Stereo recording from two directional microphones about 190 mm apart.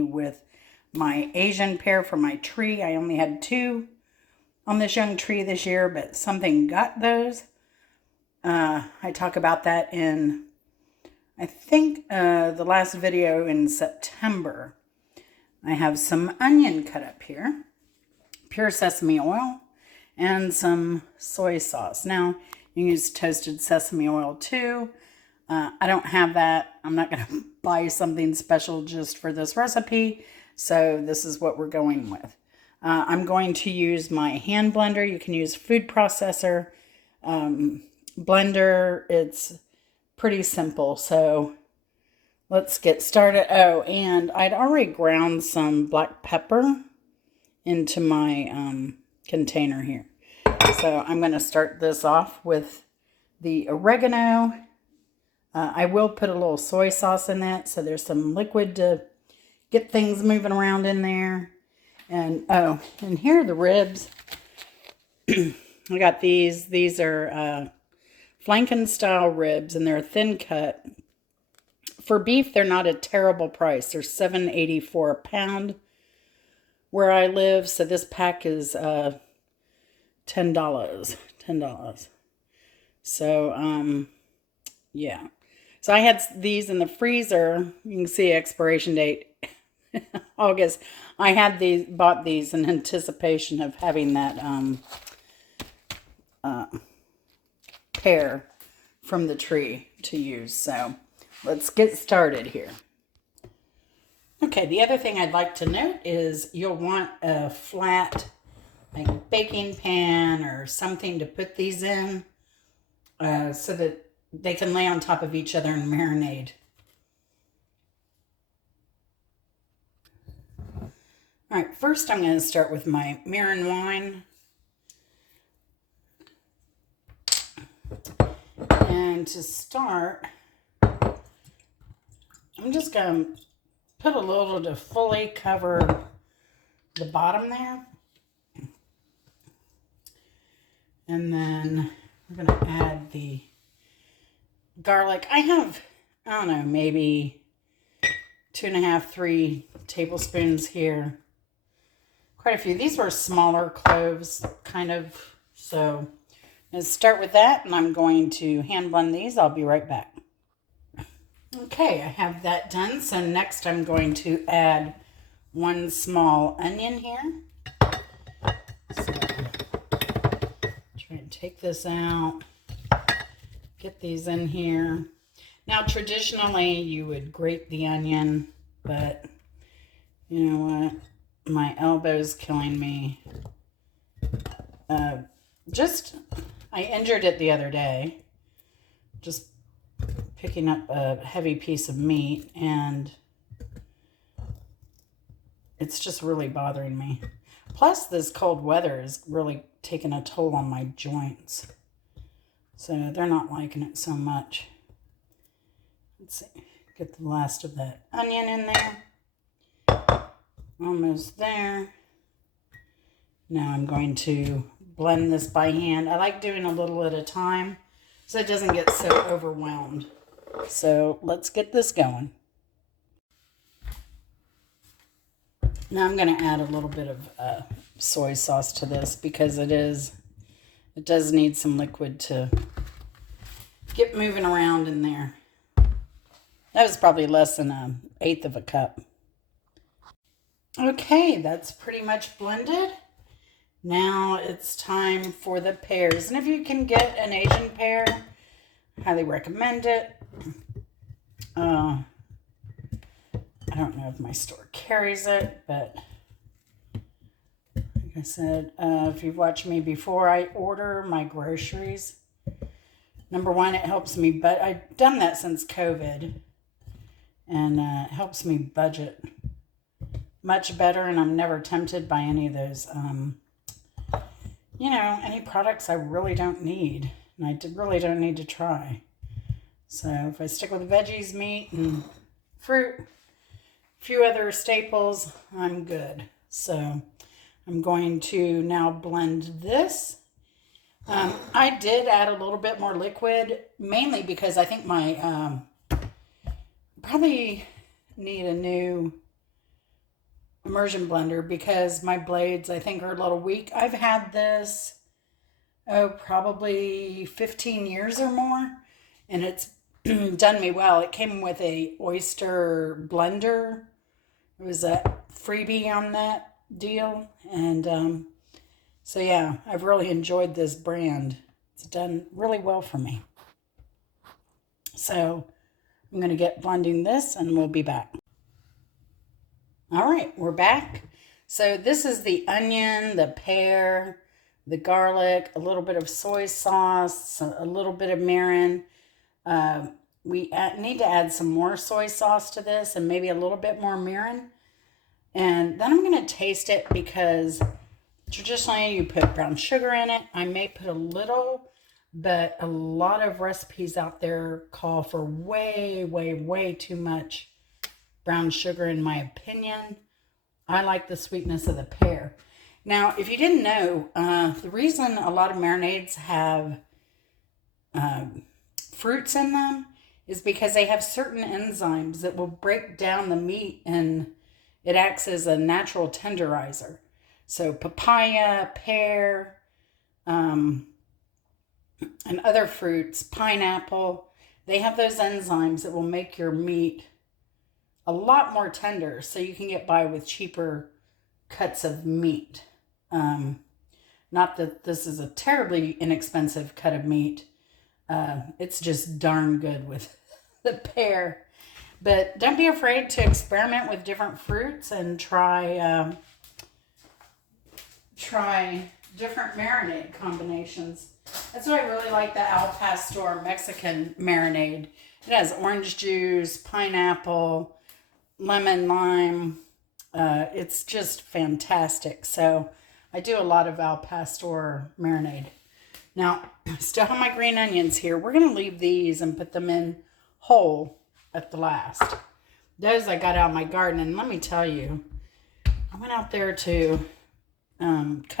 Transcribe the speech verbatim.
with my Asian pear for my tree. I only had two on this young tree this year, but something got those. Uh, I talk about that in, I think, uh, the last video in September. I have some onion cut up here, pure sesame oil, and some soy sauce. Now, you can use toasted sesame oil too. Uh, I don't have that. I'm not going to buy something special just for this recipe. So this is what we're going with. Uh, I'm going to use my hand blender. You can use food processor um, blender. It's pretty simple. So let's get started. Oh, and I'd already ground some black pepper into my um, container here. So I'm going to start this off with the oregano. Uh, I will put a little soy sauce in that, so there's some liquid to get things moving around in there. And, oh, and here are the ribs. I got these. These are uh, flanken-style ribs, and they're a thin cut. For beef, they're not a terrible price. They're seven eighty-four a pound where I live, so this pack is uh, ten dollars. ten dollars. So, um, yeah. So I had these in the freezer. You can see expiration date August. I had these, bought these in anticipation of having that um, uh, pear from the tree to use. So let's get started here. Okay, the other thing I'd like to note is you'll want a flat like baking pan or something to put these in uh, so that they can lay on top of each other and marinate. All right, first I'm going to start with my Mirin wine. And to start, I'm just going to put a little to fully cover the bottom there. And then we're going to add the garlic. I have, I don't know, maybe two and a half, three tablespoons here. Quite a few. These were smaller cloves, kind of. So let's start with that, and I'm going to hand blend these. I'll be right back. Okay, I have that done. So next I'm going to add one small onion here. So try and take this out. Get these in here. Now, traditionally, you would grate the onion, but you know what? My elbow's killing me. Uh, just, I injured it the other day. Just picking up a heavy piece of meat, and it's just really bothering me. Plus, this cold weather is really taking a toll on my joints. So they're not liking it so much. Let's see. Get the last of that onion in there. Almost there. Now I'm going to blend this by hand. I like doing a little at a time so it doesn't get so overwhelmed. So let's get this going. Now I'm going to add a little bit of uh, soy sauce to this because it is, it does need some liquid to get moving around in there. That was probably less than an eighth of a cup. Okay, that's pretty much blended. Now it's time for the pears. And if you can get an Asian pear, highly recommend it. Uh, I don't know if my store carries it, but like I said, uh, if you've watched me before, I order my groceries. Number one, it helps me, but I've done that since COVID, and uh, it helps me budget much better, and I'm never tempted by any of those, um, you know, any products I really don't need, and I really don't need to try. So if I stick with veggies, meat, and fruit, a few other staples, I'm good. So I'm going to now blend this. Um, I did add a little bit more liquid, mainly because I think my, um, probably need a new immersion blender because my blades, I think, are a little weak. I've had this, oh, probably fifteen years or more, and it's done me well. It came with a oyster blender. It was a freebie on that deal, and um, so yeah, I've really enjoyed this brand. It's done really well for me. So I'm going to get blending this, and we'll be back. All right, we're back. So this is the onion, the pear, the garlic, a little bit of soy sauce, a little bit of mirin. Uh, we add, need to add some more soy sauce to this and maybe a little bit more mirin. And then I'm going to taste it because traditionally you put brown sugar in it. I may put a little, but a lot of recipes out there call for way, way, way too much brown sugar, in my opinion. I like the sweetness of the pear. Now, if you didn't know, uh, the reason a lot of marinades have um, fruits in them is because they have certain enzymes that will break down the meat, and it acts as a natural tenderizer. So papaya, pear, um, and other fruits, pineapple, they have those enzymes that will make your meat a lot more tender, so you can get by with cheaper cuts of meat. Um, not that this is a terribly inexpensive cut of meat. Uh, it's just darn good with the pear. But don't be afraid to experiment with different fruits and try um, try different marinade combinations. That's why I really like the Al Pastor Mexican marinade. It has orange juice, pineapple, lemon, lime. Uh, it's just fantastic. So I do a lot of Al Pastor marinade. Now, I still have my green onions here. We're going to leave these and put them in whole at the last. Those I got out of my garden. And let me tell you, I went out there to um, cut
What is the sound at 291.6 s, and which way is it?
A woman's voice, 40° left (ahead or behind).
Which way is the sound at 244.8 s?
40° left (ahead or behind).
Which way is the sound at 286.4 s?
35° left (ahead or behind).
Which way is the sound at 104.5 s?
45° left (ahead or behind).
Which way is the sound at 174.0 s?
40° left (ahead or behind).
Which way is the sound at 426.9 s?
40° left (ahead or behind).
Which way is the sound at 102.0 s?
5° left (ahead or behind).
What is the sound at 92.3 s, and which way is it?
Speech, 5° left (ahead or behind).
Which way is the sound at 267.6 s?
40° left (ahead or behind).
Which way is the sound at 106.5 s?
40° left (ahead or behind).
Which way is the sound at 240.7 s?
45° left (ahead or behind).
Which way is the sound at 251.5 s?
35° left (ahead or behind).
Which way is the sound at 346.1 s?
40° left (ahead or behind).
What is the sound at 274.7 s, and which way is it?
A woman's voice, 35° left (ahead or behind).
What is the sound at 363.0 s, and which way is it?
Speech, 40° left (ahead or behind).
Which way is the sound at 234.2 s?
35° left (ahead or behind).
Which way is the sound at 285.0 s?
50° left (ahead or behind).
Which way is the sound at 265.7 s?
40° left (ahead or behind).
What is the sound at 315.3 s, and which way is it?
Speech, 50° left (ahead or behind).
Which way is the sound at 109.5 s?
40° left (ahead or behind).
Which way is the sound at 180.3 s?
40° left (ahead or behind).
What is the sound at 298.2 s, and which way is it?
A woman's voice, 50° left (ahead or behind).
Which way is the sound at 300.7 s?
50° left (ahead or behind).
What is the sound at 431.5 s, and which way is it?
Speech, 40° left (ahead or behind).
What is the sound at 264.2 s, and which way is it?
A woman's voice, 40° left (ahead or behind).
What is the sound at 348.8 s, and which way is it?
Speech, 40° left (ahead or behind).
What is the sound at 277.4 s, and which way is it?
Speech, 40° left (ahead or behind).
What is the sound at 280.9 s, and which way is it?
Speech, 40° left (ahead or behind).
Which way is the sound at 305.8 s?
55° left (ahead or behind).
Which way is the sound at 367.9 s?
45° left (ahead or behind).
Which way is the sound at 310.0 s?
50° left (ahead or behind).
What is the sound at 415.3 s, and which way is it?
Speech, 45° left (ahead or behind).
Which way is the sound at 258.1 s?
35° left (ahead or behind).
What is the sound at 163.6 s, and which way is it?
A woman's voice, 40° left (ahead or behind).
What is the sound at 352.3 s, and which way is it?
Speech, 35° left (ahead or behind).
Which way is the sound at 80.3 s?
10° left (ahead or behind).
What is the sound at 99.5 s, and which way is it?
Speech, 10° left (ahead or behind).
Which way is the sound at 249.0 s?
40° left (ahead or behind).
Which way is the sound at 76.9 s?
Centre (ahead or behind).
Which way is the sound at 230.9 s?
45° left (ahead or behind).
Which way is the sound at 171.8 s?
35° left (ahead or behind).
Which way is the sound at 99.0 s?
15° left (ahead or behind).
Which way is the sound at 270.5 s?
40° left (ahead or behind).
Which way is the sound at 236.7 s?
40° left (ahead or behind).